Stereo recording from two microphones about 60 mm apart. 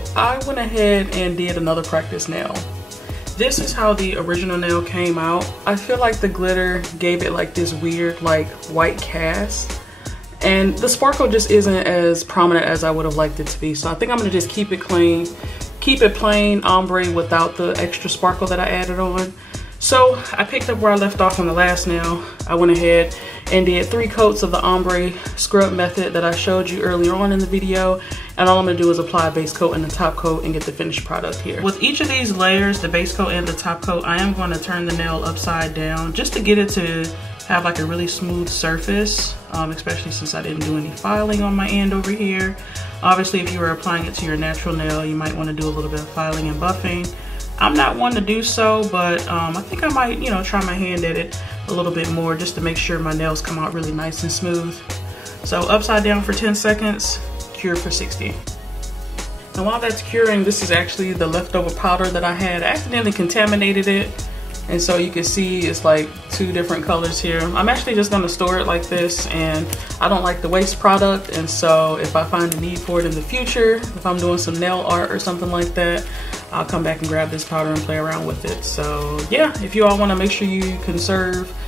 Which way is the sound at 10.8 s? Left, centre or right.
Left.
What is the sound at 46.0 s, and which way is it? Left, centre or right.
Speech, centre.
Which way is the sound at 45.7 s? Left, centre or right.
Centre.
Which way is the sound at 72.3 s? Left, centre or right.
Centre.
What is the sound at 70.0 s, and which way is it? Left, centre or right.
Speech, left.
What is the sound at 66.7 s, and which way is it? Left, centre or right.
Speech, centre.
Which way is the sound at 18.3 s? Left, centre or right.
Centre.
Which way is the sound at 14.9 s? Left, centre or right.
Centre.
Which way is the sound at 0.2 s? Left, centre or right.
Left.